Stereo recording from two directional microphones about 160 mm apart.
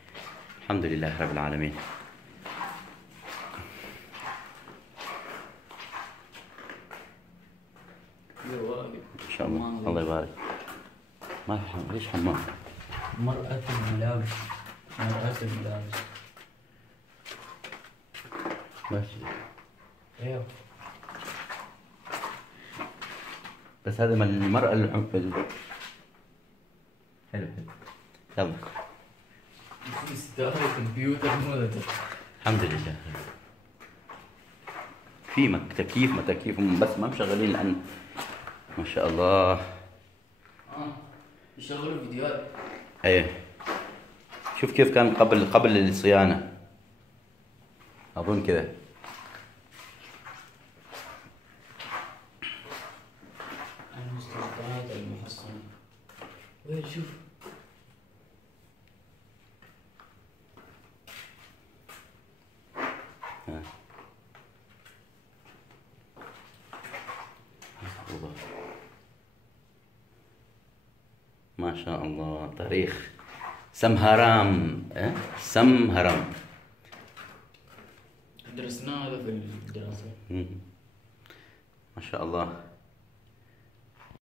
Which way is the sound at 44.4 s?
15° right (ahead or behind).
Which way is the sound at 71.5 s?
5° right (ahead or behind).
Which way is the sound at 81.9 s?
5° left (ahead or behind).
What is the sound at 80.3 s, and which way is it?
Speech, 5° right (ahead or behind).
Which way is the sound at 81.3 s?
Centre (ahead or behind).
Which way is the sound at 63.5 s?
10° right (ahead or behind).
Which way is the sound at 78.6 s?
50° right (ahead or behind).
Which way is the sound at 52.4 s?
25° right (ahead or behind).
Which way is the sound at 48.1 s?
10° right (ahead or behind).